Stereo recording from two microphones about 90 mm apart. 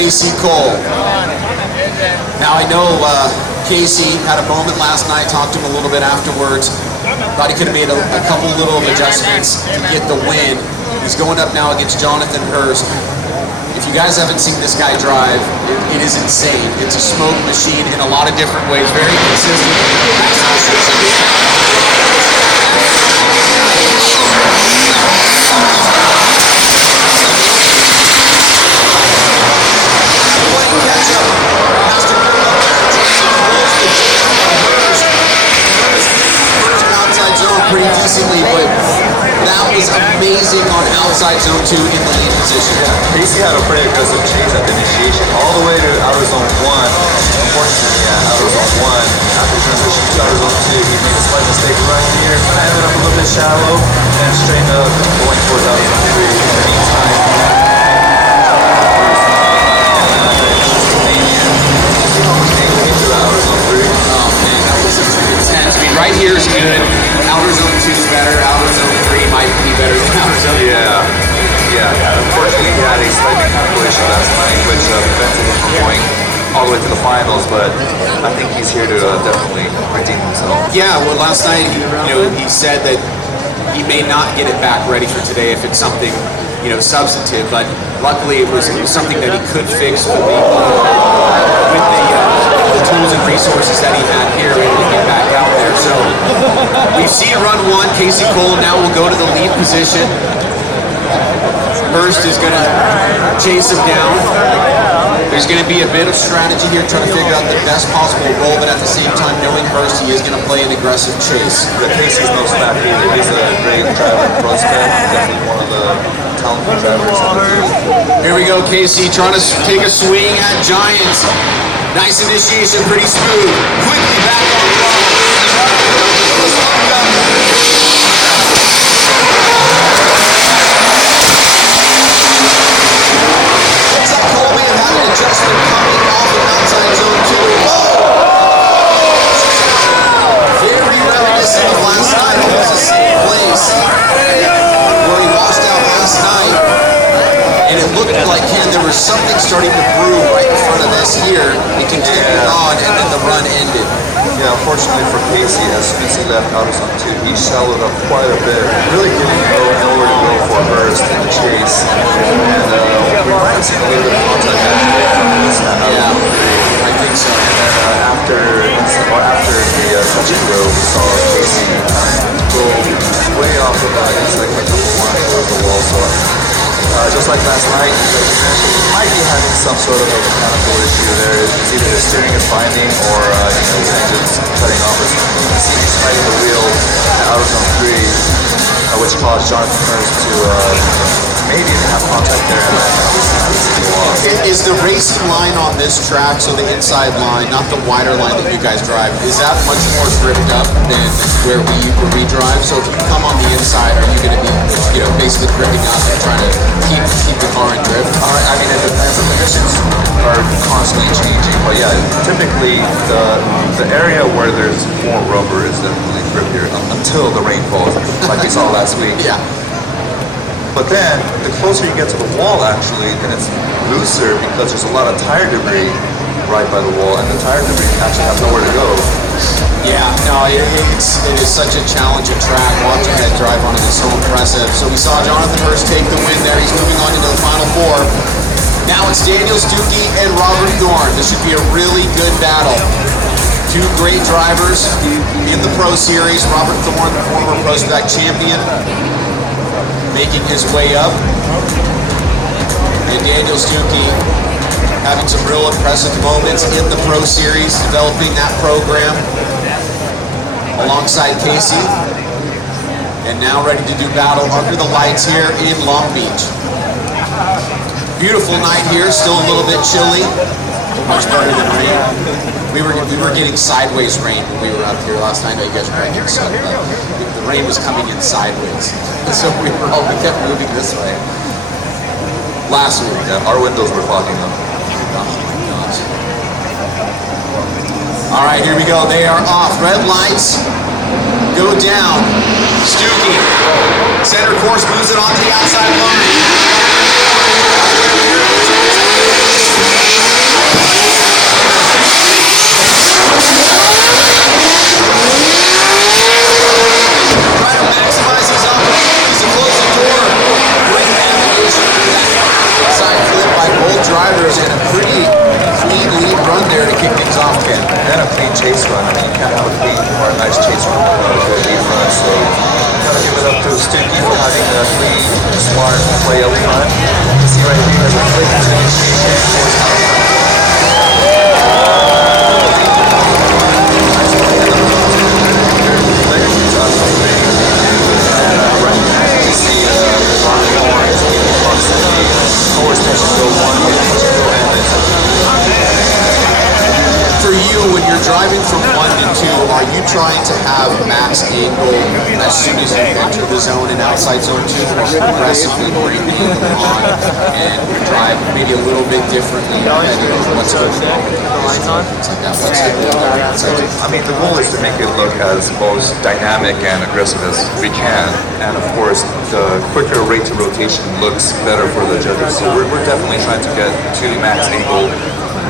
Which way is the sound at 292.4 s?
45° right (ahead or behind).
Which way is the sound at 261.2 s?
40° right (ahead or behind).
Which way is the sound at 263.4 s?
40° right (ahead or behind).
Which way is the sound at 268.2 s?
40° right (ahead or behind).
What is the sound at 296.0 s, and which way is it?
Vehicle, 5° left (ahead or behind).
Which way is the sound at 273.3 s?
40° right (ahead or behind).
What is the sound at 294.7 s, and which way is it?
Speech, 25° left (ahead or behind).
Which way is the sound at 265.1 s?
40° right (ahead or behind).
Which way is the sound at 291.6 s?
35° right (ahead or behind).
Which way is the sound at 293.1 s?
20° right (ahead or behind).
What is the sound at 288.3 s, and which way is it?
Speech, 45° right (ahead or behind).